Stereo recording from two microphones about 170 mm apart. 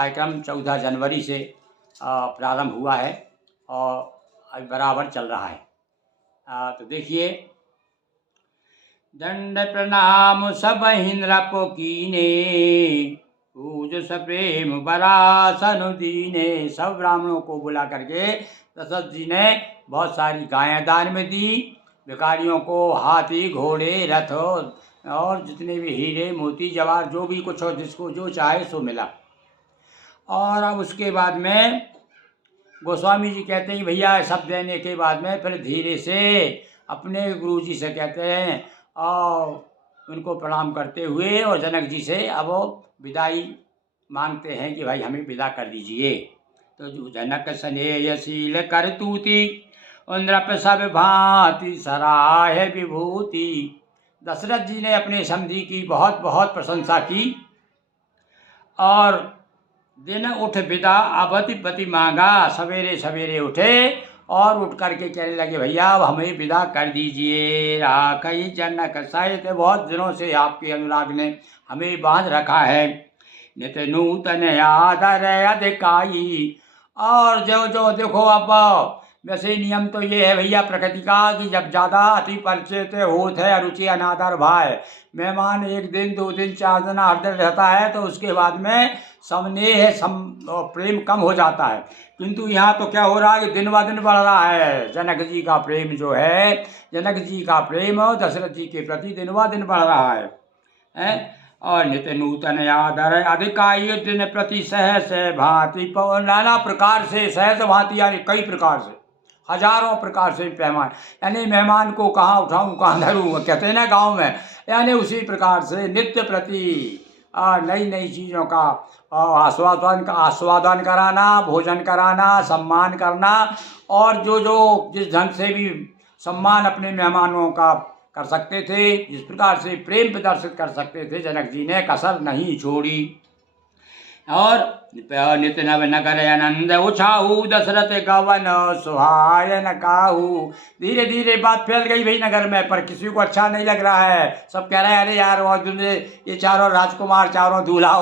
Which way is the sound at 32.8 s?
15° left (ahead or behind).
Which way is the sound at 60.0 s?
15° left (ahead or behind).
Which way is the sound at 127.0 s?
20° left (ahead or behind).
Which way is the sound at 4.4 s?
20° left (ahead or behind).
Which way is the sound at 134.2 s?
15° left (ahead or behind).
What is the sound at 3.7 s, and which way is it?
Speech, 20° left (ahead or behind).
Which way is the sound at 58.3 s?
15° left (ahead or behind).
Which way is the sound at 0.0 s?
20° left (ahead or behind).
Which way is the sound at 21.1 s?
20° left (ahead or behind).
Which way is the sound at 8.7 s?
20° left (ahead or behind).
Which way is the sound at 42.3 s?
20° left (ahead or behind).